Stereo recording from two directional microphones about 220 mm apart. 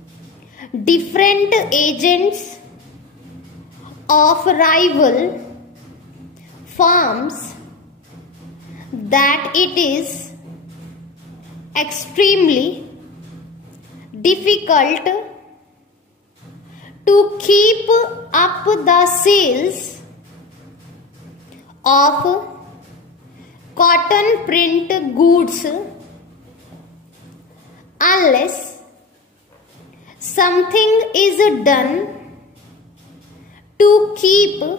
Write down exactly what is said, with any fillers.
different agents of rival firms that it is extremely difficult to keep up the sales of cotton print goods unless something is done to keep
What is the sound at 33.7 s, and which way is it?
Child singing, 35° left (ahead or behind).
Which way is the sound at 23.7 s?
40° left (ahead or behind).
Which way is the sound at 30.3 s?
35° left (ahead or behind).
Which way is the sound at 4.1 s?
35° left (ahead or behind).